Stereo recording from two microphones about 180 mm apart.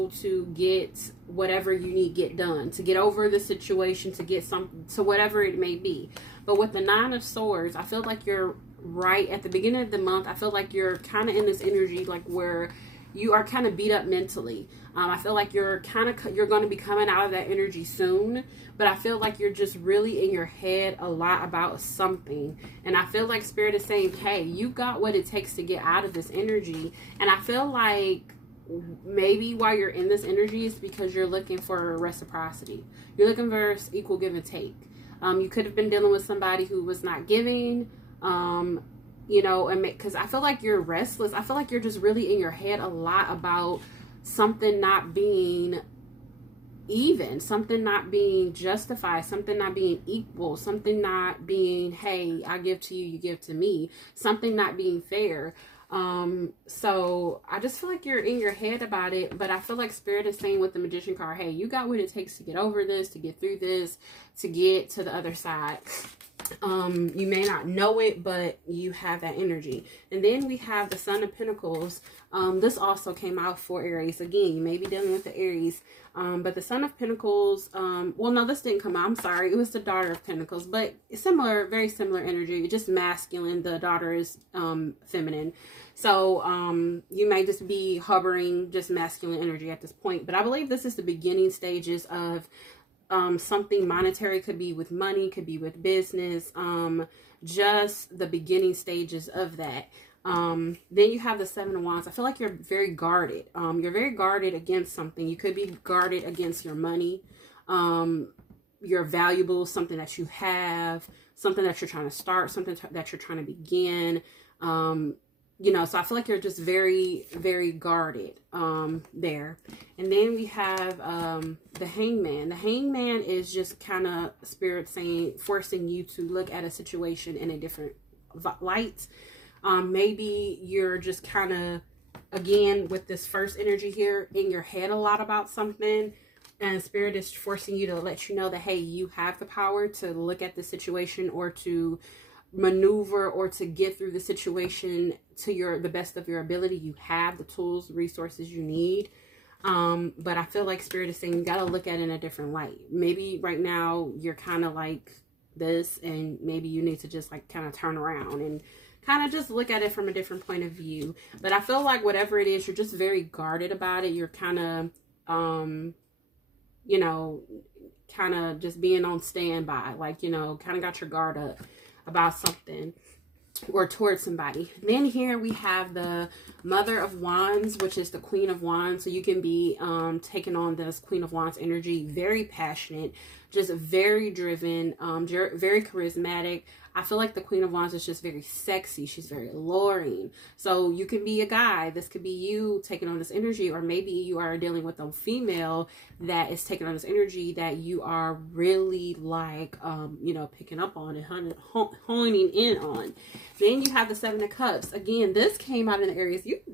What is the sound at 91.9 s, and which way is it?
A woman's voice, 15° left (ahead or behind).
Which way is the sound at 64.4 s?
20° left (ahead or behind).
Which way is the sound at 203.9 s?
20° left (ahead or behind).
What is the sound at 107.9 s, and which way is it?
A woman's voice, 15° left (ahead or behind).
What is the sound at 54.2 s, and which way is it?
Speech, 20° left (ahead or behind).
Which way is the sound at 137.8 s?
15° left (ahead or behind).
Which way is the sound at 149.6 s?
15° left (ahead or behind).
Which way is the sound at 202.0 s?
20° left (ahead or behind).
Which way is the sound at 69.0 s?
20° left (ahead or behind).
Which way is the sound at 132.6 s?
20° left (ahead or behind).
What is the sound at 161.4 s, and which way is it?
Speech, 20° left (ahead or behind).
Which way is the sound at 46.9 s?
20° left (ahead or behind).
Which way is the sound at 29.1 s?
15° left (ahead or behind).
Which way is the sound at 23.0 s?
15° left (ahead or behind).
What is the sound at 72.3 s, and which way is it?
A woman's voice, 20° left (ahead or behind).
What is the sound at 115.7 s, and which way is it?
Speech, 15° left (ahead or behind).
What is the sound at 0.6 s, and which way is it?
Speech, 20° left (ahead or behind).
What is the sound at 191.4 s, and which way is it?
A woman's voice, 15° left (ahead or behind).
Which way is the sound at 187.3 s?
20° left (ahead or behind).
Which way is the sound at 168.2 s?
10° left (ahead or behind).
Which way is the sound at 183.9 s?
20° left (ahead or behind).